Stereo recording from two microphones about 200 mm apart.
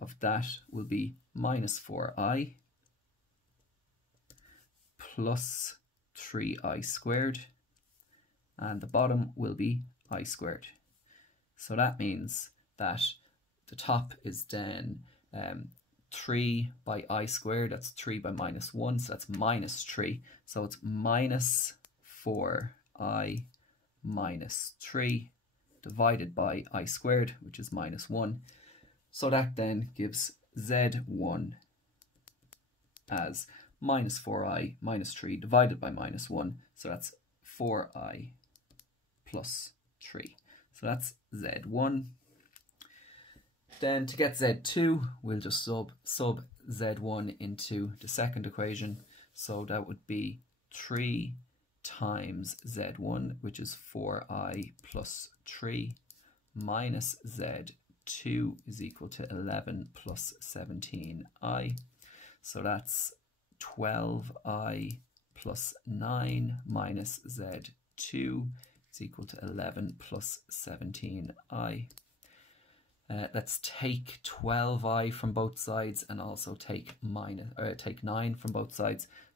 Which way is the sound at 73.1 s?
30° left (ahead or behind).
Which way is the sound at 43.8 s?
25° left (ahead or behind).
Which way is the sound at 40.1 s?
40° left (ahead or behind).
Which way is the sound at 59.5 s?
35° left (ahead or behind).